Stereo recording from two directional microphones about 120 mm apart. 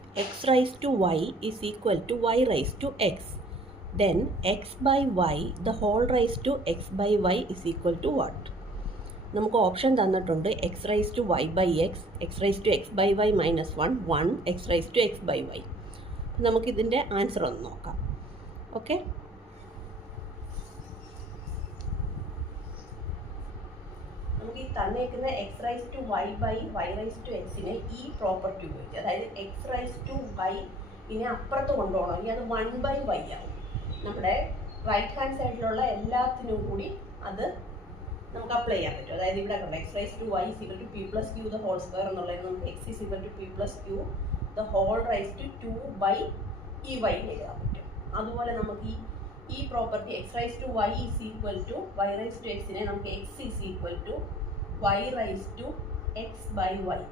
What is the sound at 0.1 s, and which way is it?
A woman's voice, 50° right (ahead or behind).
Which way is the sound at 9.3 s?
50° right (ahead or behind).